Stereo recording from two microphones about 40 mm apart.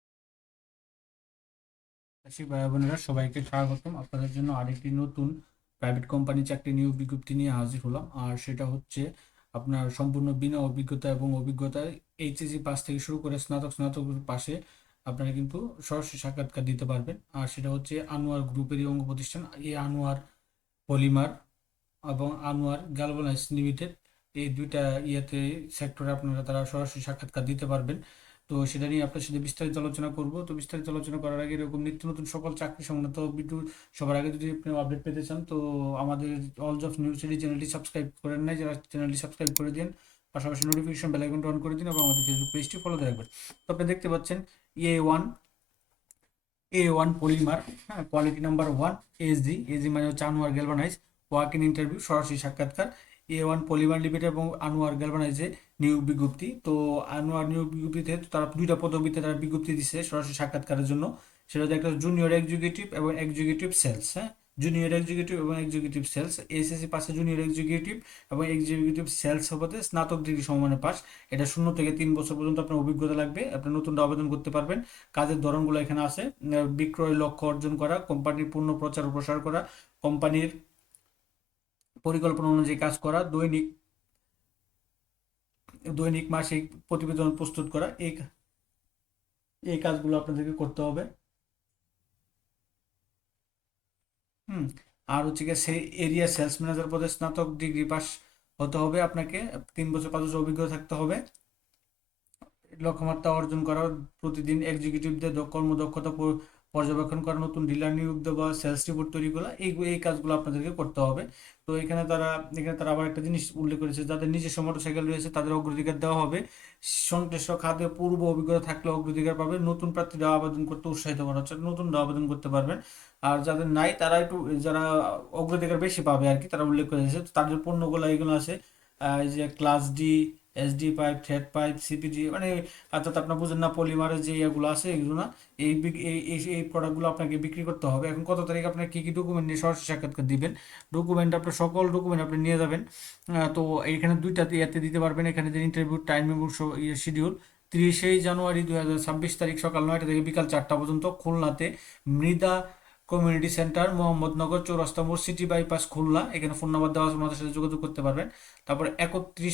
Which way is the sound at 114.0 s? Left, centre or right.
Centre.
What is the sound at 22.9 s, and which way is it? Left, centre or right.
Speech, centre.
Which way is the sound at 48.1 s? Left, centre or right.
Centre.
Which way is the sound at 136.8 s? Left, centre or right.
Centre.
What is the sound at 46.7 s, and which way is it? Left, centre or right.
Speech, centre.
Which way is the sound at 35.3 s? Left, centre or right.
Centre.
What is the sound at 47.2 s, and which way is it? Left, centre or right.
Speech, centre.